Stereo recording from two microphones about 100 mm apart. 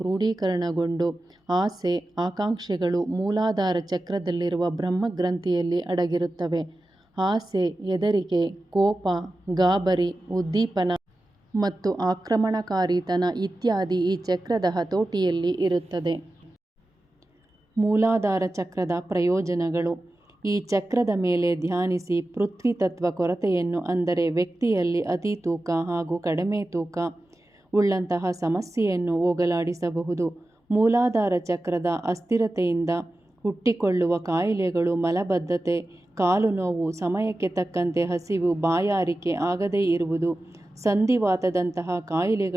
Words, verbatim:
ಕ್ರೋಢೀಕರಣಗೊಂಡು ಆಸೆ ಆಕಾಂಕ್ಷೆಗಳು ಮೂಲಾಧಾರ ಚಕ್ರದಲ್ಲಿರುವ ಬ್ರಹ್ಮಗ್ರಂಥಿಯಲ್ಲಿ ಅಡಗಿರುತ್ತವೆ. ಆಸೆ, ಹೆದರಿಕೆ, ಕೋಪ, ಗಾಬರಿ, ಉದ್ದೀಪನ ಮತ್ತು ಆಕ್ರಮಣಕಾರಿತನ ಇತ್ಯಾದಿ ಈ ಚಕ್ರದ ಹತೋಟಿಯಲ್ಲಿ ಇರುತ್ತದೆ. ಮೂಲಾಧಾರ ಚಕ್ರದ ಪ್ರಯೋಜನಗಳು. ಈ ಚಕ್ರದ ಮೇಲೆ ಧ್ಯಾನಿಸಿ ಪೃಥ್ವಿ ತತ್ವ ಕೊರತೆಯನ್ನು, ಅಂದರೆ ವ್ಯಕ್ತಿಯಲ್ಲಿ ಅತಿ ತೂಕ ಹಾಗೂ ಕಡಿಮೆ ತೂಕ ಉಳ್ಳಂತಹ ಸಮಸ್ಯೆಯನ್ನು ಹೋಗಲಾಡಿಸಬಹುದು. ಮೂಲಾಧಾರ ಚಕ್ರದ ಅಸ್ಥಿರತೆಯಿಂದ ಹುಟ್ಟಿಕೊಳ್ಳುವ ಕಾಯಿಲೆಗಳು ಮಲಬದ್ಧತೆ, ಕಾಲು ನೋವು, ಸಮಯಕ್ಕೆ ತಕ್ಕಂತೆ ಹಸಿವು, ಬಾಯಾರಿಕೆ ಆಗದೇ ಇರುವುದು, ಸಂಧಿವಾತದಂತಹ ಕಾಯಿಲೆಗಳು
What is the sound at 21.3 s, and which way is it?
A woman's voice, 35° right (ahead or behind).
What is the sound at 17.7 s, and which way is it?
A woman's voice, 30° right (ahead or behind).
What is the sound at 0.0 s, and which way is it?
Speech, 45° right (ahead or behind).